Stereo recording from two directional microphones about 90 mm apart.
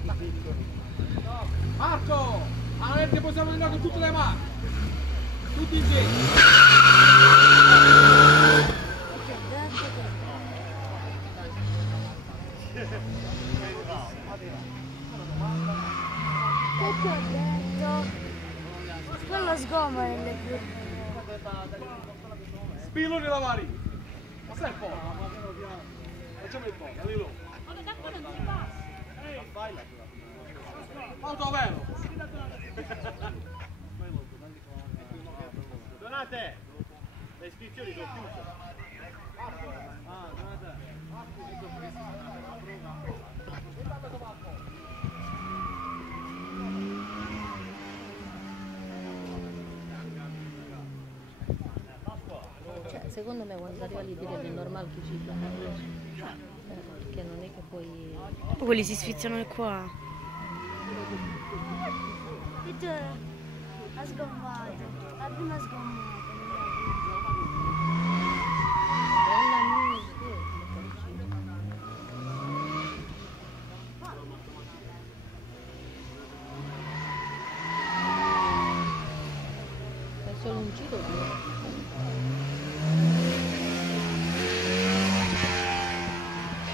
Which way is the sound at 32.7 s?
15° left (ahead or behind).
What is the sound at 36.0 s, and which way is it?
Speech, 15° left (ahead or behind).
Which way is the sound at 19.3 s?
35° left (ahead or behind).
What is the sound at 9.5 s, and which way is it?
Boat, 50° left (ahead or behind).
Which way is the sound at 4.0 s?
55° left (ahead or behind).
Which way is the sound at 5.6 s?
45° left (ahead or behind).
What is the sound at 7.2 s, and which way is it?
Vehicle, 40° left (ahead or behind).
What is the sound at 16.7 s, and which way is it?
Speech, 45° left (ahead or behind).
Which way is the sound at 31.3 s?
30° left (ahead or behind).